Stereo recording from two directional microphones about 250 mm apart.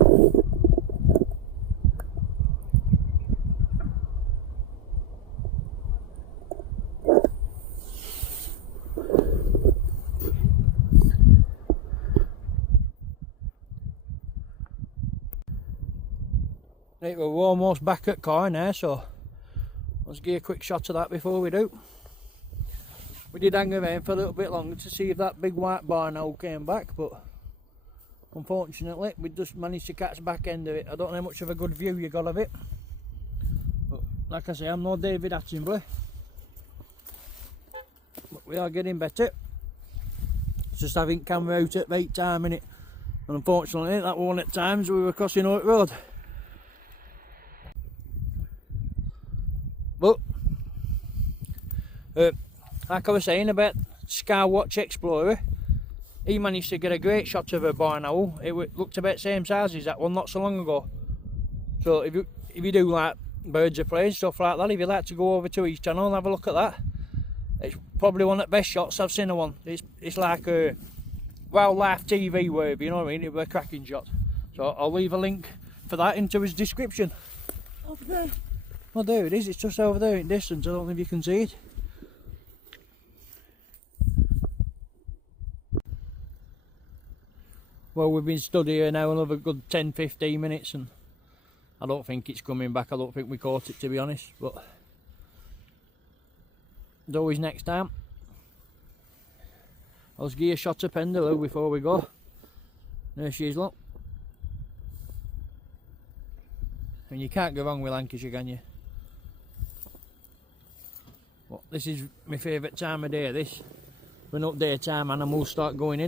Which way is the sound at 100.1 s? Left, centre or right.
Centre.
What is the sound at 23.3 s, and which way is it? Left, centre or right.
Speech, centre.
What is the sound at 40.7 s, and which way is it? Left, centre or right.
Speech, centre.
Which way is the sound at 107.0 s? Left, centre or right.
Centre.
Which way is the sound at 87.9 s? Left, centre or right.
Centre.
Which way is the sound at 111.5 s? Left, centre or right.
Centre.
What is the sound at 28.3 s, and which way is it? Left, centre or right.
Speech, centre.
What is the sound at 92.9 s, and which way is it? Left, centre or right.
Speech, centre.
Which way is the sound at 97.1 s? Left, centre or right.
Centre.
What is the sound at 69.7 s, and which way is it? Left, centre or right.
A man's voice, centre.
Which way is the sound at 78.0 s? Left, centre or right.
Right.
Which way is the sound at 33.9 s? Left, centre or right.
Centre.